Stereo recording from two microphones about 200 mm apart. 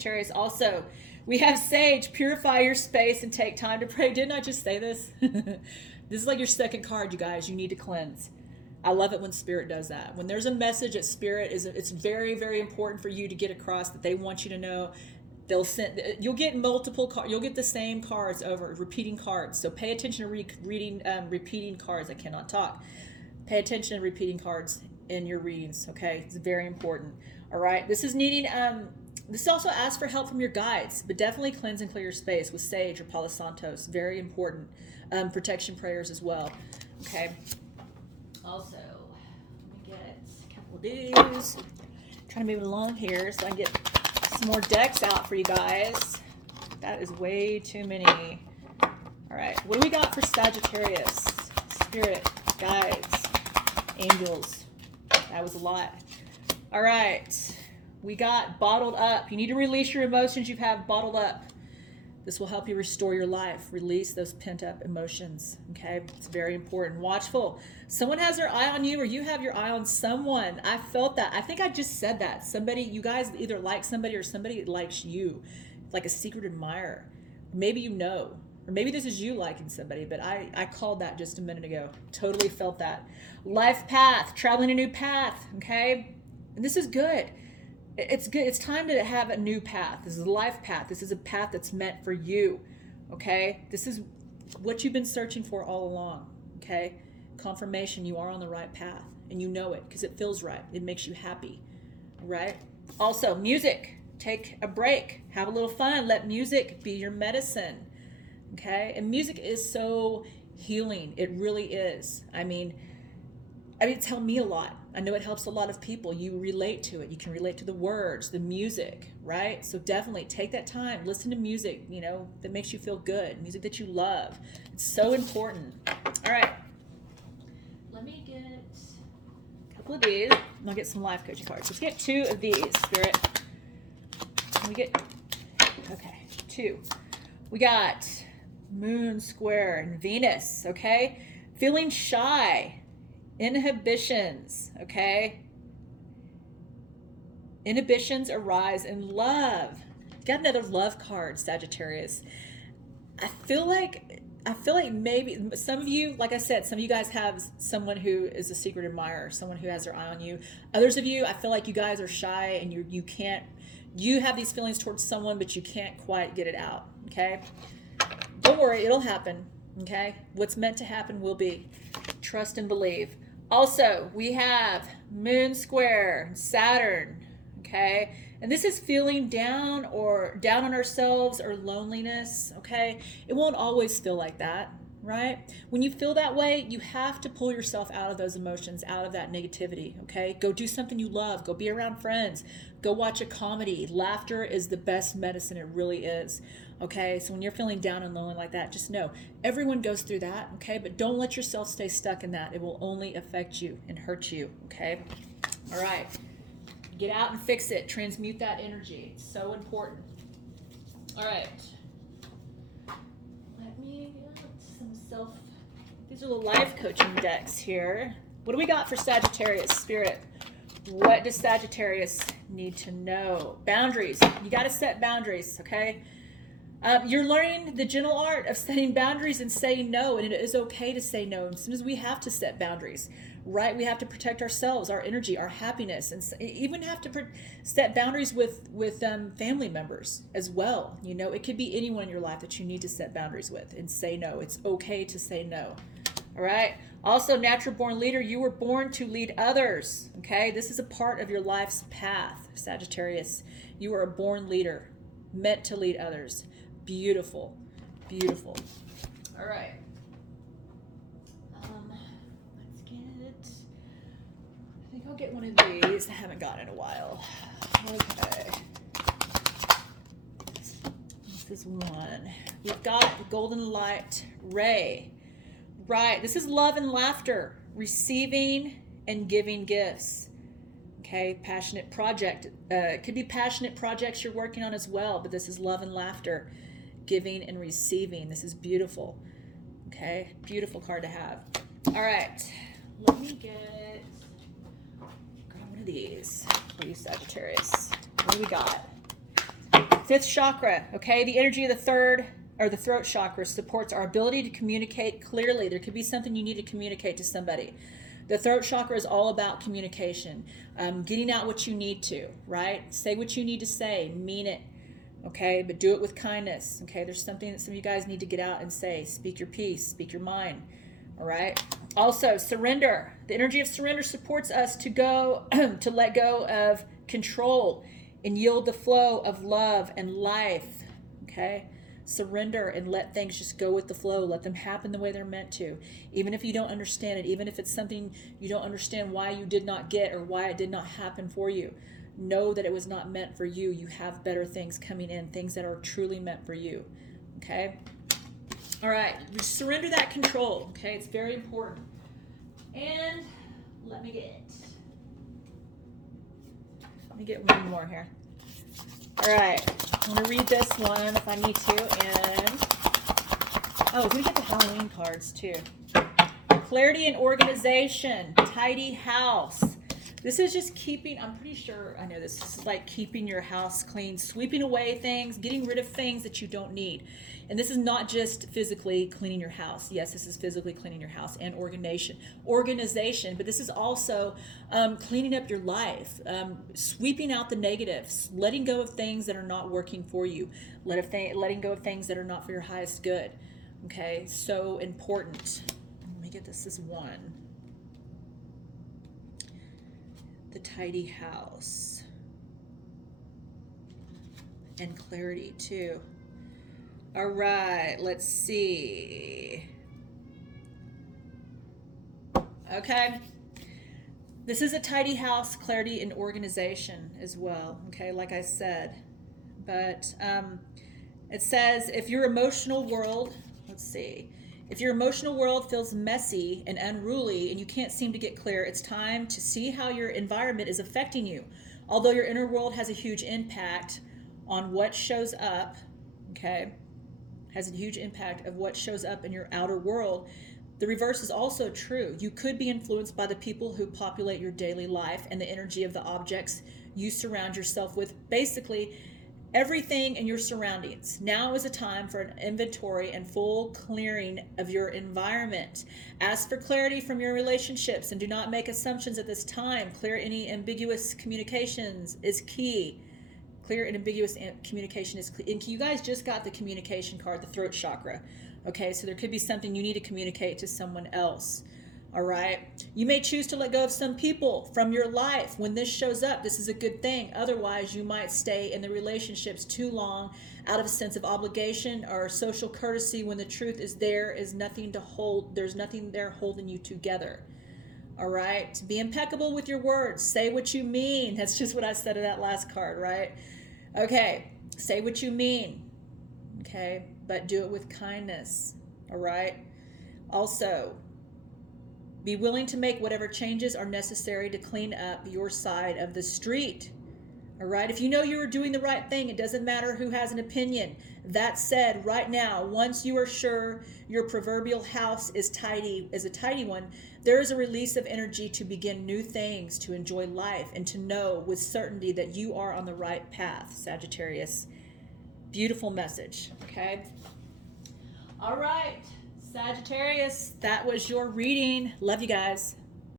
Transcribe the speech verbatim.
Cherries. Also, we have sage. Purify your space and take time to pray. Didn't I just say this? This is like your second card, you guys. You need to cleanse. I love it when Spirit does that. When there's a message that Spirit is, it's very, very important for you to get across that they want you to know. They'll send. You'll get multiple cards. You'll get the same cards over, repeating cards. So pay attention to re- reading, um, repeating cards. I cannot talk. Pay attention to repeating cards in your readings. Okay, it's very important. All right. This is needing. Um, this also asks for help from your guides, but definitely cleanse and clear your space with sage or Palo Santos. Very important. Um, protection prayers as well. Okay. Also, let me get a couple of these. I'm trying to move it along here so I can get some more decks out for you guys. That is way too many. All right, what do we got for Sagittarius? Spirit, guides, angels. That was a lot. All right, we got bottled up. You need to release your emotions you have bottled up. This will help you restore your life. Release those pent-up emotions, okay? It's very important. Watchful. Someone has their eye on you or you have your eye on someone. I felt that. I think I just said that. Somebody, you guys either like somebody or somebody likes you, like a secret admirer. Maybe you know, or maybe this is you liking somebody, but I, I called that just a minute ago. Totally felt that. Life path, traveling a new path, okay? And this is good. It's good. It's time to have a new path. This is a life path. This is a path that's meant for you. Okay? This is what you've been searching for all along. Okay? Confirmation you are on the right path. And you know it because it feels right. It makes you happy. Right? Also, music. Take a break. Have a little fun. Let music be your medicine. Okay? And music is so healing. It really is. I mean, I mean, it's helped me a lot. I know it helps a lot of people. You relate to it. You can relate to the words, the music, right? So definitely take that time. Listen to music, you know, that makes you feel good. Music that you love. It's so important. All right. Let me get a couple of these. And I'll get some life coaching cards. Let's get two of these, Spirit. Let me get, okay, two. We got Moon Square and Venus, okay? Feeling shy. Inhibitions, okay? Inhibitions arise in love. Got another love card, Sagittarius. I feel like, I feel like maybe some of you, like I said, some of you guys have someone who is a secret admirer, someone who has their eye on you. Others of you, I feel like you guys are shy and you you can't, you have these feelings towards someone, but you can't quite get it out, okay? Don't worry, it'll happen, okay? What's meant to happen will be. Trust and believe. Also, we have Moon Square, Saturn, okay? And this is feeling down or down on ourselves or loneliness, okay? It won't always feel like that, right? When you feel that way, you have to pull yourself out of those emotions, out of that negativity, okay? Go do something you love. Go be around friends. Go watch a comedy. Laughter is the best medicine. It really is. Okay, so when you're feeling down and lonely like that, just know everyone goes through that, okay? But don't let yourself stay stuck in that. It will only affect you and hurt you, okay? All right, get out and fix it. Transmute that energy. It's so important. All right, let me get some self, these are the life coaching decks here. What do we got for Sagittarius, Spirit? What does Sagittarius need to know? Boundaries. You got to set boundaries, okay? Um, you're learning the gentle art of setting boundaries and saying no, and it is okay to say no. As soon as we have to set boundaries, right? We have to protect ourselves, our energy, our happiness, and even have to pre- set boundaries with with um, family members as well. You know, it could be anyone in your life that you need to set boundaries with and say no. It's okay to say no. All right. Also, natural born leader, you were born to lead others. Okay, this is a part of your life's path, Sagittarius. You are a born leader, meant to lead others. Beautiful, beautiful. All right. Um, let's get it. I think I'll get one of these. I haven't gotten in a while. Okay. This is one. We've got Golden Light Ray. Right. This is love and laughter, receiving and giving gifts. Okay. Passionate project. Uh, it could be passionate projects you're working on as well, but this is love and laughter, giving and receiving. This is beautiful. Okay. Beautiful card to have. All right. Let me get, grab one of these for you, Sagittarius. What do we got? Fifth chakra. Okay. The energy of the third or the throat chakra supports our ability to communicate clearly. There could be something you need to communicate to somebody. The throat chakra is all about communication, um, getting out what you need to, right? Say what you need to say, mean it, okay? But do it with kindness, okay? There's something that some of you guys need to get out and say. Speak your piece, speak your mind, all right? Also, surrender. The energy of surrender supports us to go, to let go of control and yield the flow of love and life, okay? Surrender and let things just go with the flow. Let them happen the way they're meant to. Even if you don't understand it, even if it's something you don't understand why you did not get or why it did not happen for you, know that it was not meant for you. You have better things coming in, things that are truly meant for you. Okay? All right. Surrender that control. Okay? It's very important. And let me get, let me get one more here. All right, I'm going to read this one if I need to, and, oh, we're going to get the Halloween cards, too. Clarity and organization, tidy house. This is just keeping, I'm pretty sure, I know this, this is like keeping your house clean, sweeping away things, getting rid of things that you don't need. And this is not just physically cleaning your house. Yes, this is physically cleaning your house and organization, organization, but this is also um, cleaning up your life, um, sweeping out the negatives, letting go of things that are not working for you, let of th- letting go of things that are not for your highest good. Okay, so important. Let me get this as one. The tidy house. And clarity too. All right, let's see. Okay. This is a tidy house, clarity, and organization as well. Okay, like I said. But um, it says, if your emotional world, let's see. If your emotional world feels messy and unruly and you can't seem to get clear, it's time to see how your environment is affecting you. Although your inner world has a huge impact on what shows up, okay, has a huge impact of what shows up in your outer world, the reverse is also true. You could be influenced by the people who populate your daily life and the energy of the objects you surround yourself with. Basically, everything in your surroundings. Now is a time for an inventory and full clearing of your environment. Ask for clarity from your relationships and do not make assumptions at this time. Clear any ambiguous communications is key. Clear and ambiguous communication is key. And you guys just got the communication card, the throat chakra. Okay, so there could be something you need to communicate to someone else. All right. You may choose to let go of some people from your life. When this shows up, this is a good thing. Otherwise, you might stay in the relationships too long out of a sense of obligation or social courtesy when the truth is there is nothing to hold. There's nothing there holding you together. All right. Be impeccable with your words. Say what you mean. That's just what I said in that last card, right? Okay. Say what you mean. Okay. But do it with kindness. All right. Also, be willing to make whatever changes are necessary to clean up your side of the street. All right. If you know you are doing the right thing, it doesn't matter who has an opinion. That said, right now, once you are sure your proverbial house is tidy, is a tidy one, there is a release of energy to begin new things, to enjoy life, and to know with certainty that you are on the right path, Sagittarius. Beautiful message. Okay. All right. Sagittarius, that was your reading. Love you guys.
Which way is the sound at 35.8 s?
55° right (ahead or behind).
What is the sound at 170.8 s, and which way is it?
A woman's voice, 45° right (ahead or behind).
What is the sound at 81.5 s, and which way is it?
A woman's voice, 65° right (ahead or behind).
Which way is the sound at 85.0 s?
45° right (ahead or behind).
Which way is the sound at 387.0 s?
45° right (ahead or behind).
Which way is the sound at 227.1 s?
40° right (ahead or behind).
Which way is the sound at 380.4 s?
50° right (ahead or behind).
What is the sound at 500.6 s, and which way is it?
A woman's voice, 50° right (ahead or behind).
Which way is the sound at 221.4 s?
50° right (ahead or behind).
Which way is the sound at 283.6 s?
40° right (ahead or behind).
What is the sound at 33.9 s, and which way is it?
Speech, 60° right (ahead or behind).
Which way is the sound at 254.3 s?
60° right (ahead or behind).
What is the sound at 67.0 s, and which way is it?
Speech, 40° right (ahead or behind).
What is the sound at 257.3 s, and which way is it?
Speech, 30° right (ahead or behind).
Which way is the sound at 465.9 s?
15° right (ahead or behind).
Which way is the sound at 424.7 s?
50° right (ahead or behind).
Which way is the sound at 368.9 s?
60° right (ahead or behind).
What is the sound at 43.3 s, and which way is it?
Chopping, 20° right (ahead or behind).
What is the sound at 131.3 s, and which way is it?
Speech, 50° right (ahead or behind).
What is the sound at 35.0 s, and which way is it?
A woman's voice, 45° right (ahead or behind).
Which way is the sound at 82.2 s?
45° right (ahead or behind).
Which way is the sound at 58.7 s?
55° right (ahead or behind).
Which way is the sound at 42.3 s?
35° right (ahead or behind).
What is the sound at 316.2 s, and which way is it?
Speech, 40° right (ahead or behind).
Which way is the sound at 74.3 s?
60° right (ahead or behind).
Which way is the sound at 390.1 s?
30° right (ahead or behind).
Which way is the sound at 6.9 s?
70° right (ahead or behind).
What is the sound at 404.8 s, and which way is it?
A woman's voice, 55° right (ahead or behind).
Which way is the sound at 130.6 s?
40° right (ahead or behind).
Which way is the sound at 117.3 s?
45° right (ahead or behind).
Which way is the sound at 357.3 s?
40° right (ahead or behind).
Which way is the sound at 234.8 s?
40° right (ahead or behind).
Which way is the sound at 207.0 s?
60° right (ahead or behind).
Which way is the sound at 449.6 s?
45° right (ahead or behind).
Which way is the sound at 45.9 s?
20° right (ahead or behind).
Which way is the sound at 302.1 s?
60° right (ahead or behind).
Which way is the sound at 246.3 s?
50° right (ahead or behind).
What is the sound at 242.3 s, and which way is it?
Speech, 70° right (ahead or behind).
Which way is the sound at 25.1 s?
65° right (ahead or behind).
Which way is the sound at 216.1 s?
55° right (ahead or behind).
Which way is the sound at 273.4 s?
45° right (ahead or behind).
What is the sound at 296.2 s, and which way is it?
Speech, 20° right (ahead or behind).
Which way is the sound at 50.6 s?
20° right (ahead or behind).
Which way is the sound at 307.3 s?
60° right (ahead or behind).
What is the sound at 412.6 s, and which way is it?
Chopping, 55° right (ahead or behind).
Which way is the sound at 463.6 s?
45° right (ahead or behind).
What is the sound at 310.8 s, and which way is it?
A woman's voice, 45° right (ahead or behind).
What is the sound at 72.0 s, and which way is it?
Speech, 50° right (ahead or behind).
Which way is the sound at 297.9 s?
20° right (ahead or behind).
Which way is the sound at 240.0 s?
70° right (ahead or behind).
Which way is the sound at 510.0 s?
50° right (ahead or behind).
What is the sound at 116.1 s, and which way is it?
Speech, 65° right (ahead or behind).